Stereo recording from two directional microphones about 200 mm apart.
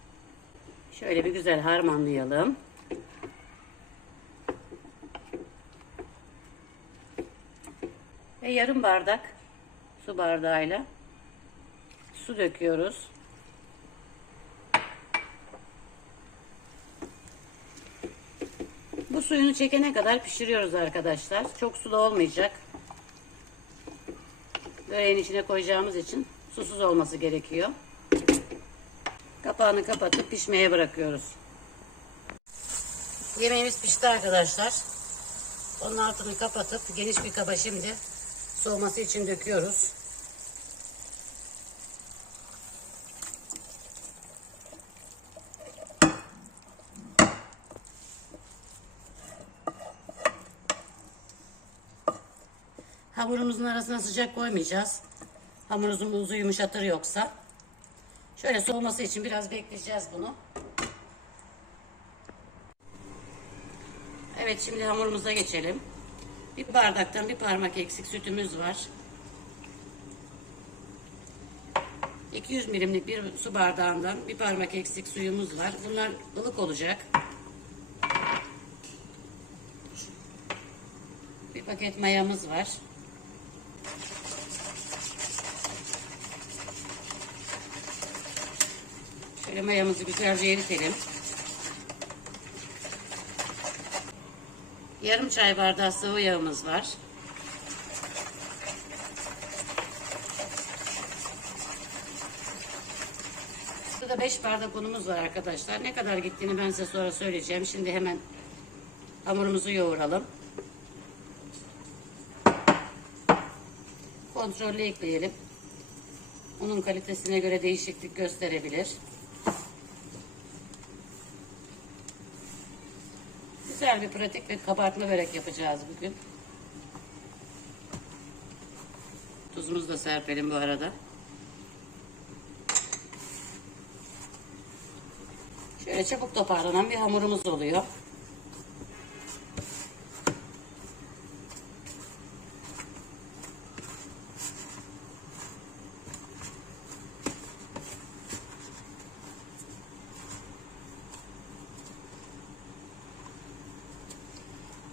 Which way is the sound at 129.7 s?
55° right (ahead or behind).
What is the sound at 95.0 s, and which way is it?
A woman's voice, 55° right (ahead or behind).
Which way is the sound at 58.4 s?
70° right (ahead or behind).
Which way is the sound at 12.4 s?
45° left (ahead or behind).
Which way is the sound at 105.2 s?
55° right (ahead or behind).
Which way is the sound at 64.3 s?
60° right (ahead or behind).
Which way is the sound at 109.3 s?
55° right (ahead or behind).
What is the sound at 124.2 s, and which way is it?
A woman's voice, 50° right (ahead or behind).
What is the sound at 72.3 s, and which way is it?
Speech, 55° right (ahead or behind).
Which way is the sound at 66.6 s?
55° right (ahead or behind).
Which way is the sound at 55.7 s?
70° right (ahead or behind).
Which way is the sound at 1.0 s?
45° left (ahead or behind).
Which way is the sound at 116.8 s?
50° right (ahead or behind).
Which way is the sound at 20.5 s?
35° left (ahead or behind).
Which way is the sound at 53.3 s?
70° right (ahead or behind).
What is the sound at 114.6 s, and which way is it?
A woman's voice, 55° right (ahead or behind).